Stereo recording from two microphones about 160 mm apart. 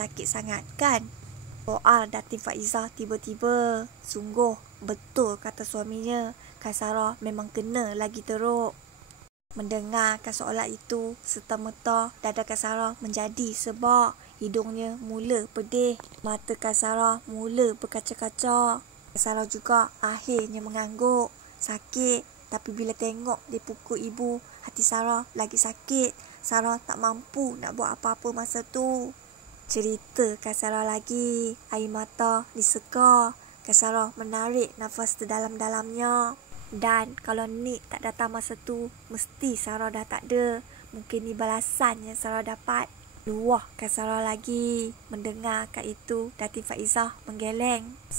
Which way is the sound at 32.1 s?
45° right (ahead or behind).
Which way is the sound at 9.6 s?
30° right (ahead or behind).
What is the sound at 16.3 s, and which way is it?
Speech, 40° right (ahead or behind).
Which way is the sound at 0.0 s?
45° right (ahead or behind).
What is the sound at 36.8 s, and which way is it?
A woman's voice, 30° right (ahead or behind).